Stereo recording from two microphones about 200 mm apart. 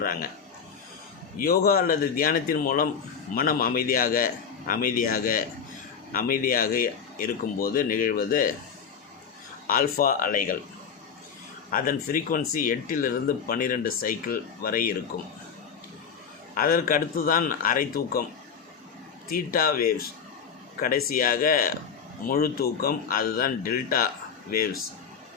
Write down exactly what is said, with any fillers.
சொல்கிறாங்க. யோகா அல்லது தியானத்தின் மூலம் மனம் அமைதியாக அமைதியாக அமைதியாக இருக்கும்போது நிகழ்வது ஆல்ஃபா அலைகள். அதன் ஃப்ரீக்குவன்சி எட்டிலிருந்து பன்னிரெண்டு சைக்கிள் வரை இருக்கும். அதற்கு அடுத்து தான் அரை தூக்கம், தீட்டா வேவ்ஸ். கடைசியாக முழு தூக்கம், அதுதான் டெல்டா வேவ்ஸ்.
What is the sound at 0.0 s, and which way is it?
A man's voice, 45° left (ahead or behind).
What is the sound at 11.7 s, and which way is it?
Speech, 45° left (ahead or behind).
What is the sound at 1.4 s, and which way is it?
Speech, 45° left (ahead or behind).